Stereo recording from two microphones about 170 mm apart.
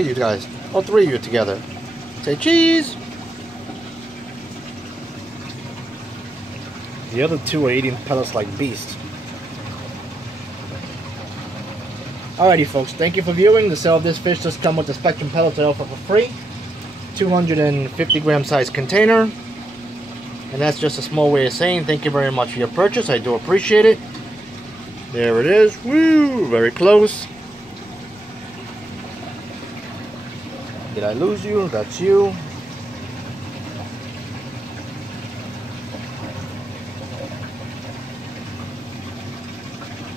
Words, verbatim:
You guys, all three of you together. Say cheese! The other two are eating pellets like beasts. Alrighty folks, thank you for viewing. The sale of this fish does come with the Spectrum pellets I offer for free. two hundred fifty gram size container. And that's just a small way of saying thank you very much for your purchase. I do appreciate it. There it is. Woo! Very close. Did I lose you? That's you.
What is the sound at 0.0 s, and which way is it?
Speech, centre (ahead or behind).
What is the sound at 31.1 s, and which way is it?
Speech, 10° right (ahead or behind).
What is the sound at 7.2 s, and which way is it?
Speech, 10° right (ahead or behind).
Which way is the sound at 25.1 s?
5° left (ahead or behind).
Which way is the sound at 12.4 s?
25° right (ahead or behind).